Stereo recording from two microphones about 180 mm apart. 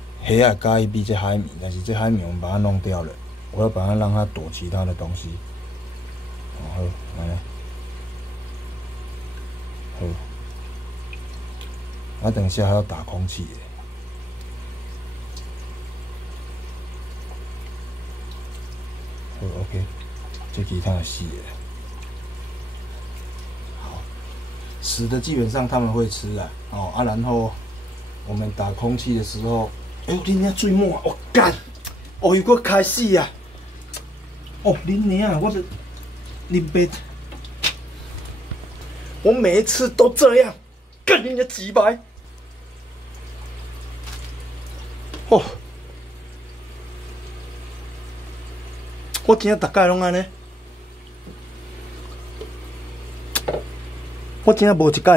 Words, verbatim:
黑矮咖伊比这海米，但是这海米我们把它弄掉了，我要把它让它躲其他的东西。好，来，好，啊，等一下还要打空气耶。好 ，OK， 这其他的细耶。好，死的基本上他们会吃啊，哦啊，然后我们打空气的时候。 哎呦，恁娘水满，我干！哦，又搁开始啊！哦，恁娘，我是恁爸，我每一次都这样，干人家几百。哦，我今仔大概拢安尼，我今仔无一届。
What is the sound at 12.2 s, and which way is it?
A man's voice, 15° left (ahead or behind).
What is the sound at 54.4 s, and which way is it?
Speech, 15° left (ahead or behind).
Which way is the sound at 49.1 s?
5° left (ahead or behind).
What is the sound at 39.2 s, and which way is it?
Speech, 5° left (ahead or behind).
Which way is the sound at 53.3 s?
5° left (ahead or behind).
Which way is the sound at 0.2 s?
35° left (ahead or behind).